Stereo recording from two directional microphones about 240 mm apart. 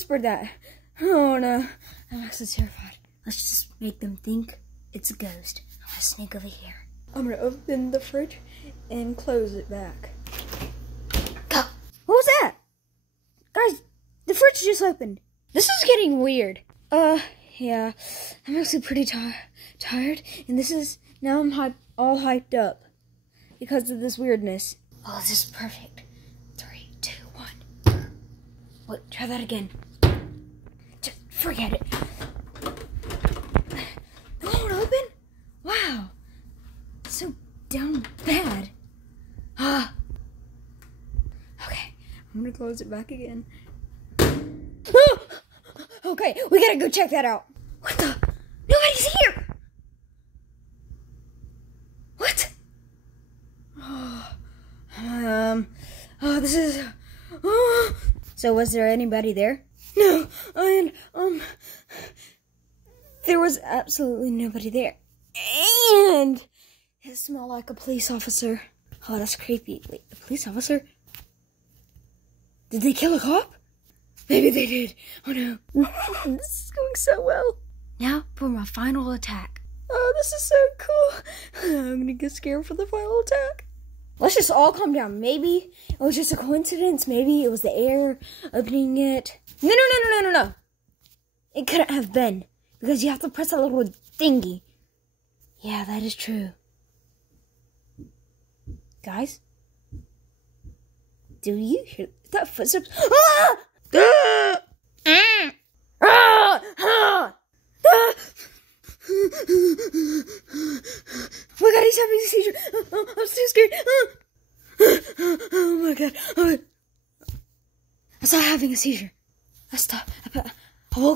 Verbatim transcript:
whispered that. Oh no, I'm actually terrified. Let's just make them think it's a ghost. I'm gonna sneak over here. I'm gonna open the fridge and close it back. Go! What was that? Guys, the fridge just opened. This is getting weird. Uh, yeah, I'm actually pretty tired, tired, and this is, now I'm hype, all hyped up because of this weirdness. Oh, this is perfect. Three, two, one. Wait, try that again. Just forget it. It won't open? Wow. So down bad. Ah. Okay, I'm gonna close it back again. Okay, we gotta go check that out. What the? Nobody's here! What? Oh, um, oh, this is, oh. So was there anybody there? No, and, um, there was absolutely nobody there. And it smelled like a police officer. Oh, that's creepy. Wait, a police officer? Did they kill a cop? Maybe they did. Oh no. This is going so well. Now for my final attack. Oh, this is so cool. I'm gonna get scared for the final attack. Let's just all calm down. Maybe it was just a coincidence. Maybe it was the air opening it. No, no, no, no, no, no, no. It couldn't have been. Because you have to press that little thingy. Yeah, that is true. Guys? Do you hear that footsteps? Ah! Ah! Ah! Ah! Ah! Oh my god, he's having a seizure. Oh, I'm so scared. Oh, oh my god. Oh. I saw having a seizure. I stopped. I, I woke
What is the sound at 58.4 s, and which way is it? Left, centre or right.
A woman's voice, left.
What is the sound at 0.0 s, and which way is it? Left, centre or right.
A woman's voice, left.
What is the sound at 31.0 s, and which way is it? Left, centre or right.
Sneeze, centre.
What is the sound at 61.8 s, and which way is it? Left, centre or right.
Gasp, left.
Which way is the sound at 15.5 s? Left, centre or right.
Left.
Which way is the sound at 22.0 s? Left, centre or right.
Left.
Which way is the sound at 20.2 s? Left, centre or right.
Left.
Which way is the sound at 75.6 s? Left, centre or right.
Centre.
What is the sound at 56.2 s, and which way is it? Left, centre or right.
Gasp, centre.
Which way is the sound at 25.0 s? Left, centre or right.
Centre.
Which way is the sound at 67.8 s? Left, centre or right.
Left.